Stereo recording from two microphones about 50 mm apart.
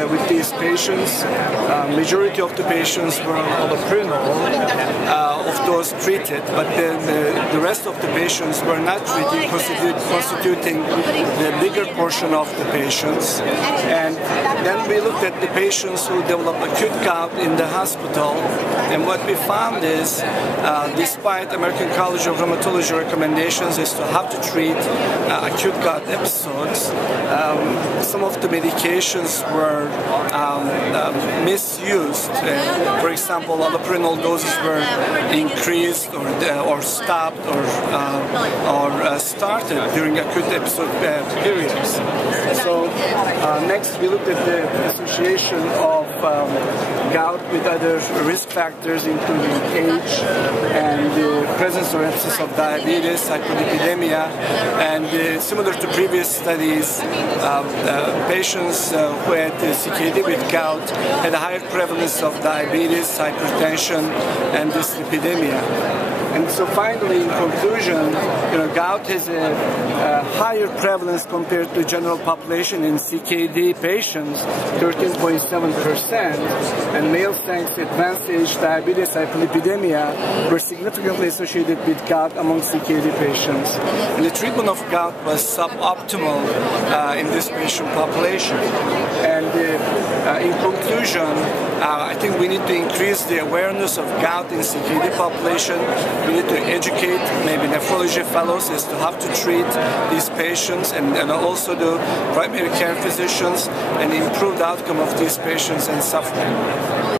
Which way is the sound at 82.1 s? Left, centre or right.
Left.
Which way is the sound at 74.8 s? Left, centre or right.
Centre.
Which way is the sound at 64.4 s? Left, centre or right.
Centre.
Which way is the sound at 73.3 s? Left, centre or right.
Left.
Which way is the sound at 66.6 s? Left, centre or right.
Centre.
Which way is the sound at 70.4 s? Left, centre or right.
Left.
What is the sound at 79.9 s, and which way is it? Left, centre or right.
Speech, left.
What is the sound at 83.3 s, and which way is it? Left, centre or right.
Speech, left.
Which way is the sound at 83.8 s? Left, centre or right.
Centre.